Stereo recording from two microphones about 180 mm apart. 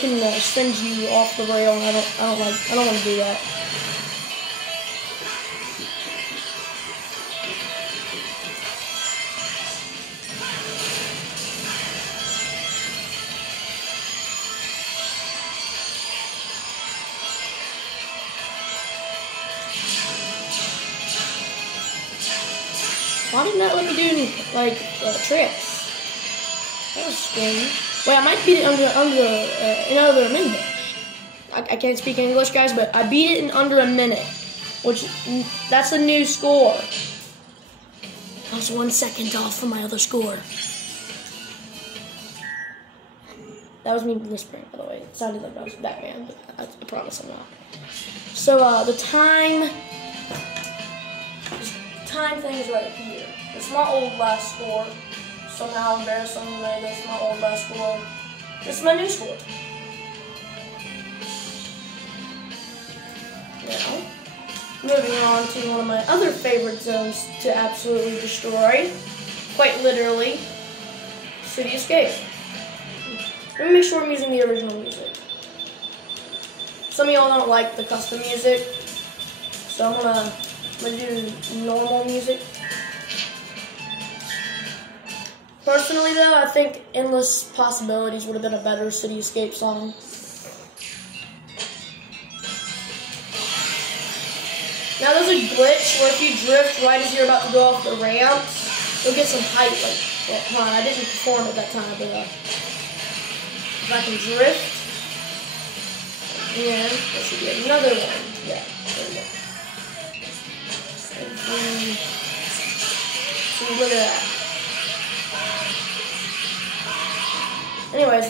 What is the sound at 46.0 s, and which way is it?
Speech, 45° left (ahead or behind).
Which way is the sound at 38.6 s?
40° left (ahead or behind).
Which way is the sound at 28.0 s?
45° left (ahead or behind).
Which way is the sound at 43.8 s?
40° left (ahead or behind).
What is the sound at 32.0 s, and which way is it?
Speech, 45° left (ahead or behind).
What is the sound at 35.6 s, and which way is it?
Speech, 35° left (ahead or behind).